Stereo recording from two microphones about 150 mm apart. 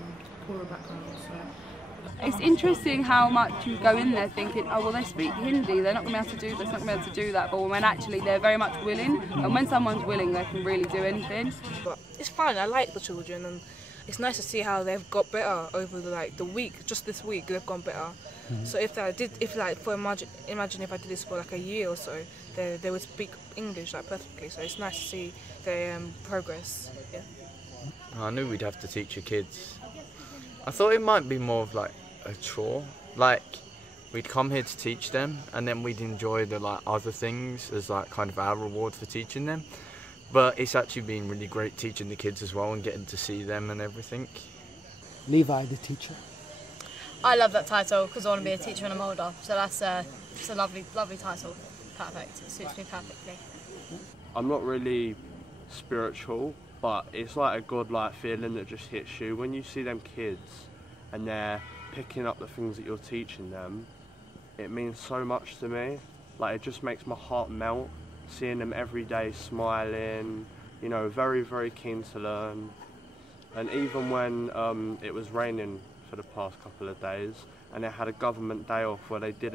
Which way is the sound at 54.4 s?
Centre (ahead or behind).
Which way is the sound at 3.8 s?
Centre (ahead or behind).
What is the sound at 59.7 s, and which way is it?
Speech, centre (ahead or behind).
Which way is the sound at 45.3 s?
35° left (ahead or behind).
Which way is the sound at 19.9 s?
10° left (ahead or behind).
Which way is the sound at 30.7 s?
10° left (ahead or behind).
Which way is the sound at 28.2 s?
5° left (ahead or behind).